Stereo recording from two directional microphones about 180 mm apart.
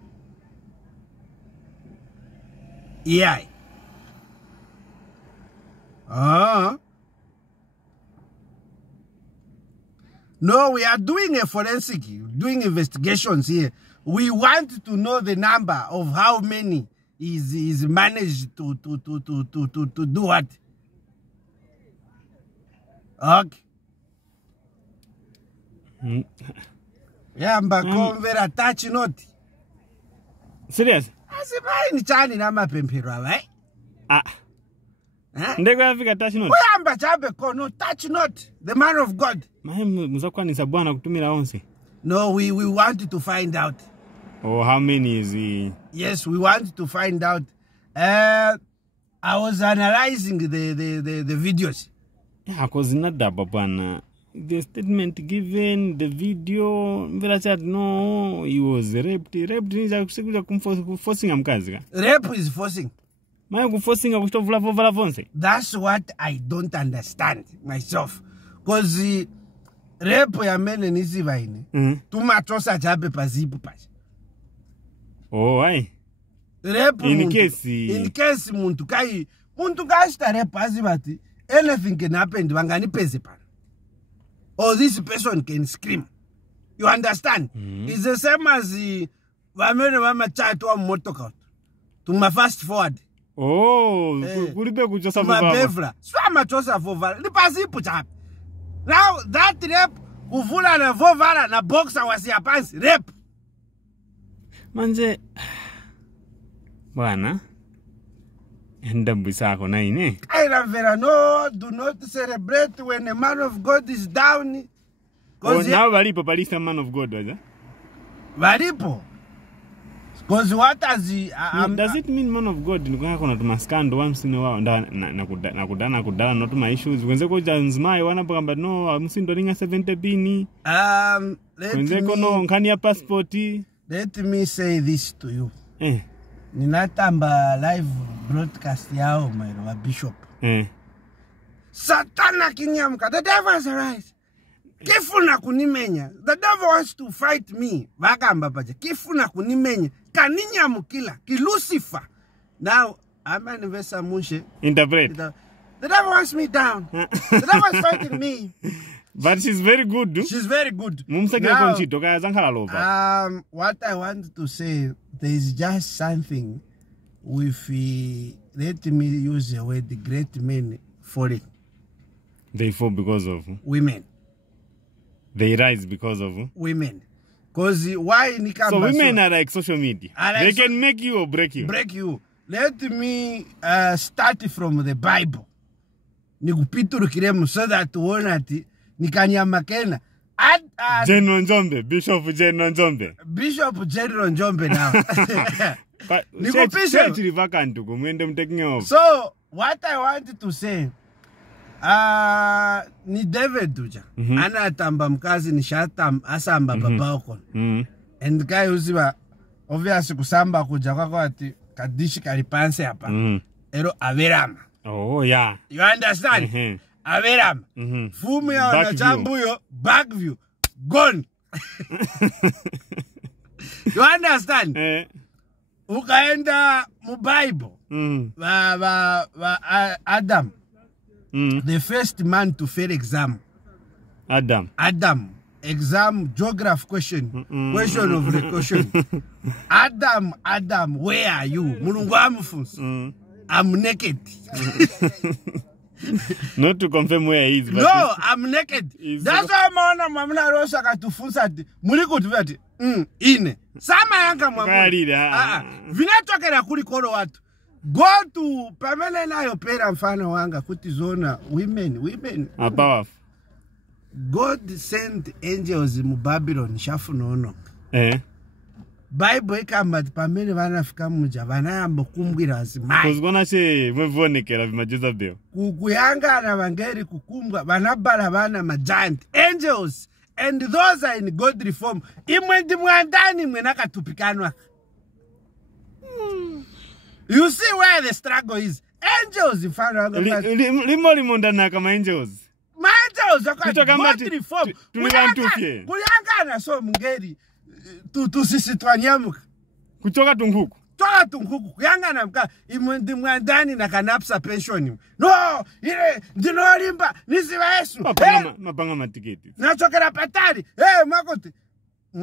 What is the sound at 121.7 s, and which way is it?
Speech, 45° right (ahead or behind).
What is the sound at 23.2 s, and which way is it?
Speech, 10° right (ahead or behind).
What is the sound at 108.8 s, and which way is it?
Speech, 30° right (ahead or behind).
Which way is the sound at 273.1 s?
50° right (ahead or behind).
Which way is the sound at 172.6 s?
50° right (ahead or behind).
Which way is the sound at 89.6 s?
15° right (ahead or behind).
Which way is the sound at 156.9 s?
45° right (ahead or behind).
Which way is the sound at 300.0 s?
50° right (ahead or behind).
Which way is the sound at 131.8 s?
45° right (ahead or behind).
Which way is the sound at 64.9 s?
45° right (ahead or behind).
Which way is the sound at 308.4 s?
50° right (ahead or behind).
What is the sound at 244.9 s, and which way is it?
A man's voice, 35° right (ahead or behind).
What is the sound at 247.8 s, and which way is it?
Speech, 5° right (ahead or behind).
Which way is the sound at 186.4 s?
10° right (ahead or behind).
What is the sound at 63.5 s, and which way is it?
Speech, 45° right (ahead or behind).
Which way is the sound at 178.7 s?
50° right (ahead or behind).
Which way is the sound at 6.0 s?
10° right (ahead or behind).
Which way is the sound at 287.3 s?
10° right (ahead or behind).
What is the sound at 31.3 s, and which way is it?
Speech, 15° right (ahead or behind).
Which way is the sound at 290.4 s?
50° right (ahead or behind).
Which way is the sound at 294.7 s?
55° right (ahead or behind).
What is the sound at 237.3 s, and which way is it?
A man's voice, 40° right (ahead or behind).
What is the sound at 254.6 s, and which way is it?
A man's voice, 45° right (ahead or behind).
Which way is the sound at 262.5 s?
50° right (ahead or behind).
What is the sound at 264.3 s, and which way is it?
Speech, 10° right (ahead or behind).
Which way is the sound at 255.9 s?
10° right (ahead or behind).